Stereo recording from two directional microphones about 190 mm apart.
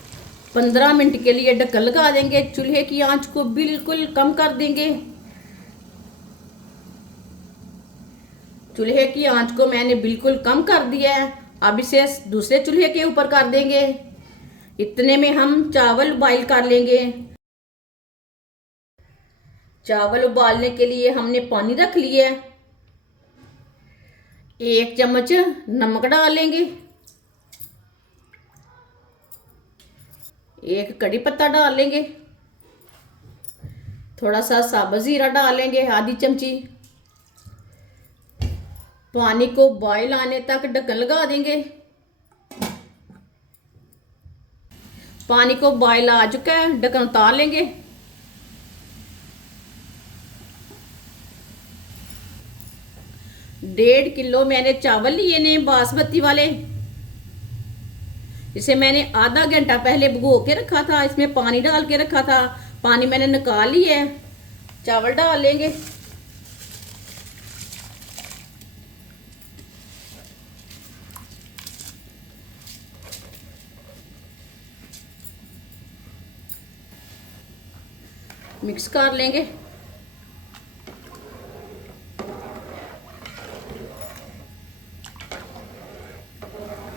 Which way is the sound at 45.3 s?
55° left (ahead or behind).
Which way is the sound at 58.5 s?
55° left (ahead or behind).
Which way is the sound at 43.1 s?
10° right (ahead or behind).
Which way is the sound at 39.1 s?
50° left (ahead or behind).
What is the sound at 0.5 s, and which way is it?
A woman's voice, 55° left (ahead or behind).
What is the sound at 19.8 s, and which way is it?
A woman's voice, 55° left (ahead or behind).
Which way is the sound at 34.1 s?
50° left (ahead or behind).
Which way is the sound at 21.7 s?
55° left (ahead or behind).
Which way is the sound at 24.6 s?
55° left (ahead or behind).